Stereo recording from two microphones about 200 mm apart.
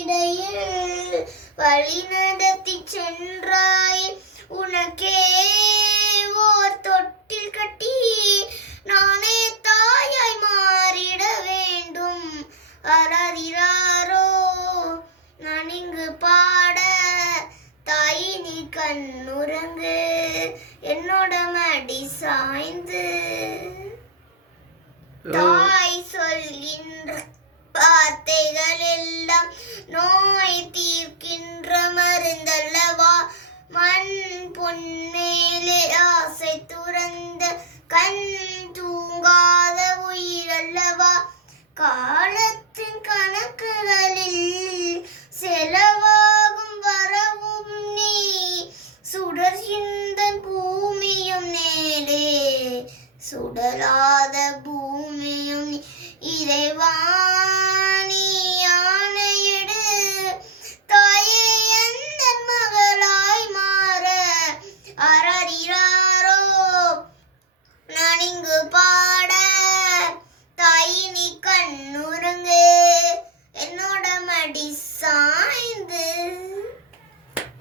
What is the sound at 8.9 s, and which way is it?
Female singing, 65° left (ahead or behind).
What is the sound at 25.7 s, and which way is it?
Child singing, 65° left (ahead or behind).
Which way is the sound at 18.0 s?
75° left (ahead or behind).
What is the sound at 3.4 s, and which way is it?
Child singing, 55° left (ahead or behind).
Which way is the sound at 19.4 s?
70° left (ahead or behind).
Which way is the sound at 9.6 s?
65° left (ahead or behind).